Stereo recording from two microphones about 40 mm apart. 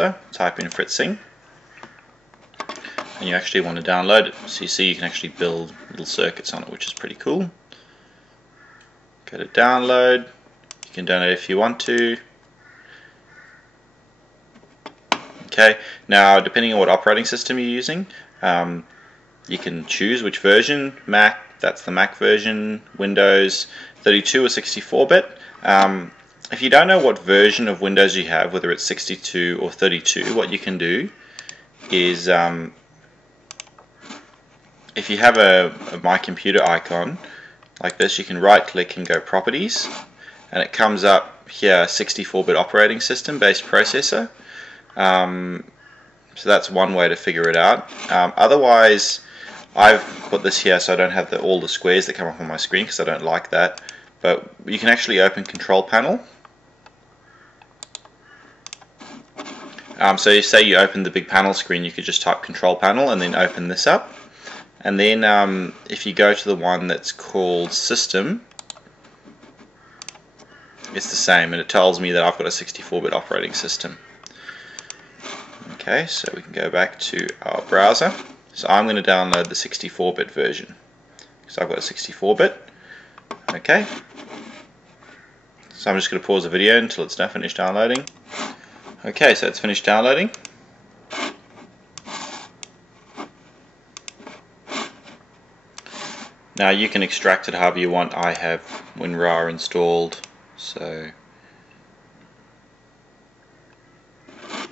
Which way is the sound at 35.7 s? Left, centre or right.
Centre.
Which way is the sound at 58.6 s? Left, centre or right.
Left.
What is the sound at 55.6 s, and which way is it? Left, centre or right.
Speech, centre.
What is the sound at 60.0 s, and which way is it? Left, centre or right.
Speech, centre.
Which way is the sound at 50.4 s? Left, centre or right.
Centre.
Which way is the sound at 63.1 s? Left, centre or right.
Centre.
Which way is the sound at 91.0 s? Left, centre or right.
Centre.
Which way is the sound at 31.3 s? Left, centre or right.
Left.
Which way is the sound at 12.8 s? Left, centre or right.
Centre.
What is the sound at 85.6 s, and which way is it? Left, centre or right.
Speech, centre.